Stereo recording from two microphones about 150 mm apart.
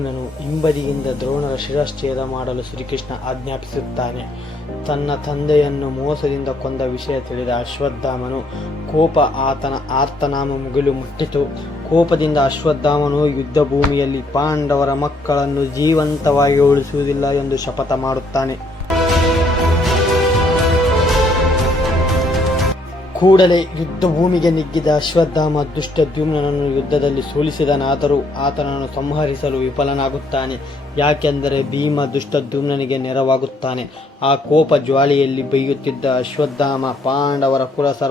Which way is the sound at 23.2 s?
30° left (ahead or behind).